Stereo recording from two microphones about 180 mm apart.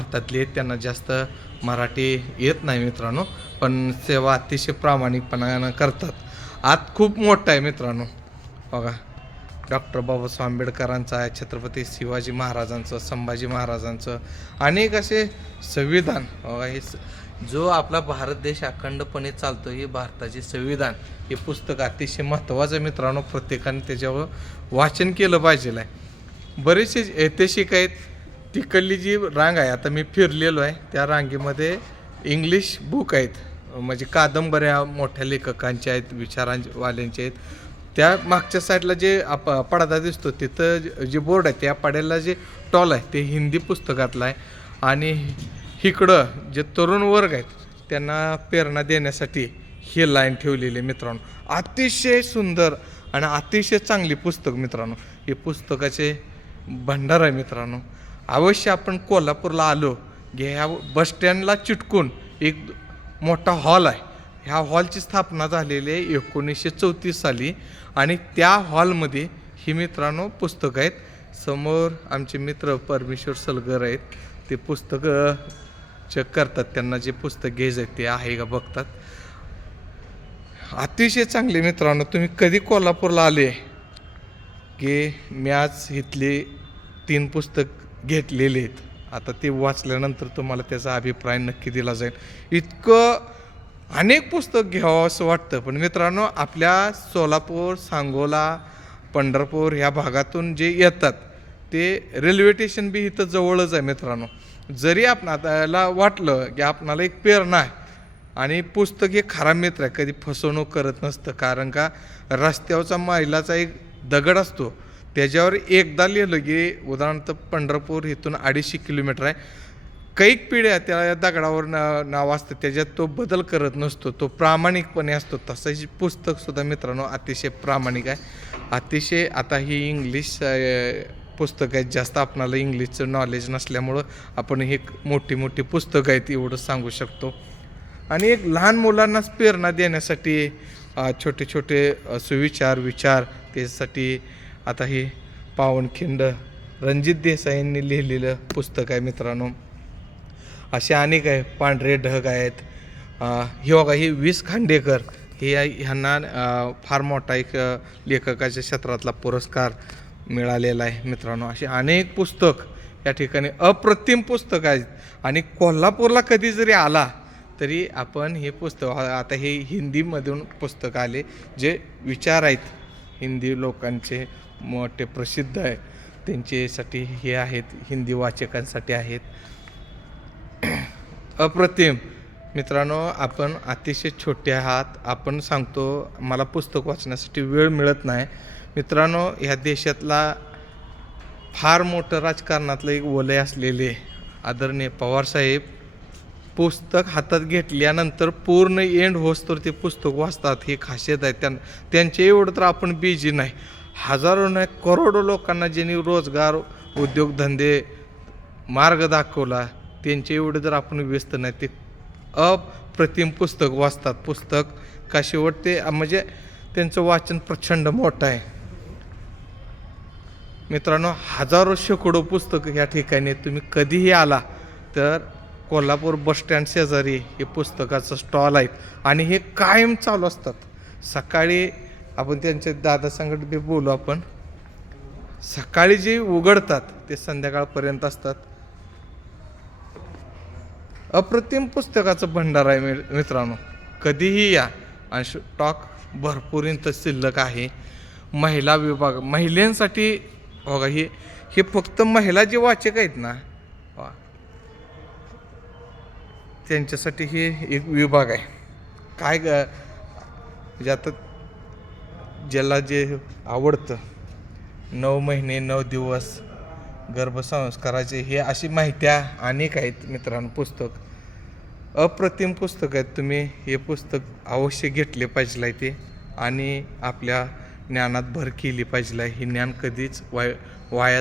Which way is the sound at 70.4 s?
Centre (ahead or behind).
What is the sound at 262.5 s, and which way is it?
A man's voice, centre (ahead or behind).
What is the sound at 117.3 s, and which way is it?
A man's voice, centre (ahead or behind).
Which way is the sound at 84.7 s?
Centre (ahead or behind).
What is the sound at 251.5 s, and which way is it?
A man's voice, 15° left (ahead or behind).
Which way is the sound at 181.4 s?
10° right (ahead or behind).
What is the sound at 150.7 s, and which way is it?
A man's voice, 5° right (ahead or behind).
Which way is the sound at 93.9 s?
Centre (ahead or behind).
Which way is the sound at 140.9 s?
Centre (ahead or behind).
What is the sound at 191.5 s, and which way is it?
A man's voice, 5° right (ahead or behind).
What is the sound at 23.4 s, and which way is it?
A man's voice, centre (ahead or behind).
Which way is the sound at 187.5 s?
15° right (ahead or behind).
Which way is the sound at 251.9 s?
Centre (ahead or behind).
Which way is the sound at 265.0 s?
Centre (ahead or behind).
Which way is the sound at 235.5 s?
5° right (ahead or behind).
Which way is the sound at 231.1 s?
10° right (ahead or behind).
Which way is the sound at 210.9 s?
5° right (ahead or behind).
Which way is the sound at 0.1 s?
5° left (ahead or behind).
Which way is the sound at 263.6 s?
20° right (ahead or behind).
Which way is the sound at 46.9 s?
5° left (ahead or behind).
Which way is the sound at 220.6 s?
5° right (ahead or behind).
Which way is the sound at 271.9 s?
Centre (ahead or behind).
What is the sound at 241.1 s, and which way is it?
A man's voice, 15° right (ahead or behind).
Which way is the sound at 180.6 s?
10° right (ahead or behind).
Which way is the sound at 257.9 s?
10° left (ahead or behind).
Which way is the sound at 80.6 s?
Centre (ahead or behind).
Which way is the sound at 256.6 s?
5° left (ahead or behind).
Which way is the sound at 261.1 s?
Centre (ahead or behind).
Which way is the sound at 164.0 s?
5° right (ahead or behind).